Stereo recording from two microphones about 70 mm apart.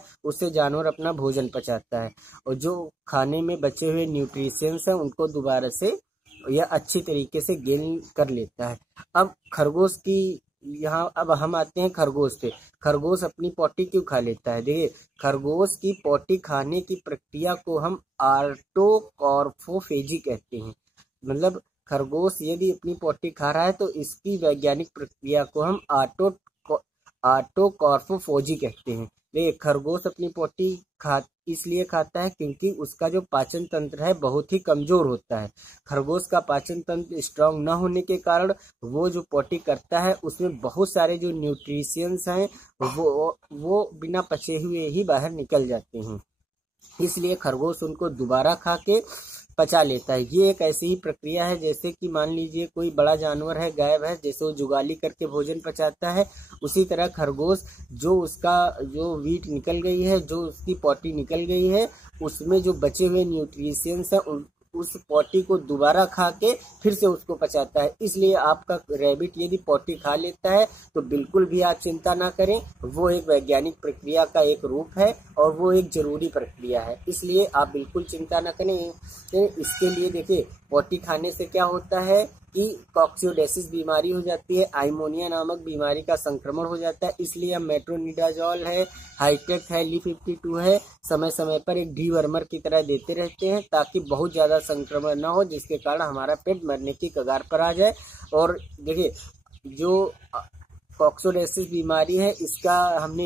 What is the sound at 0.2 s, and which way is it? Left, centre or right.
Speech, right.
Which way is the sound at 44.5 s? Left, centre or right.
Right.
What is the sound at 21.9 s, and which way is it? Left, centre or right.
Speech, right.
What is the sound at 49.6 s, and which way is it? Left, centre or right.
Speech, right.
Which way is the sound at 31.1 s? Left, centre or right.
Right.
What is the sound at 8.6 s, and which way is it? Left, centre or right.
Speech, right.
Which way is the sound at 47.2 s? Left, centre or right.
Right.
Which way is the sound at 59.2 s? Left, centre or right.
Right.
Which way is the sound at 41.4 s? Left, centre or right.
Right.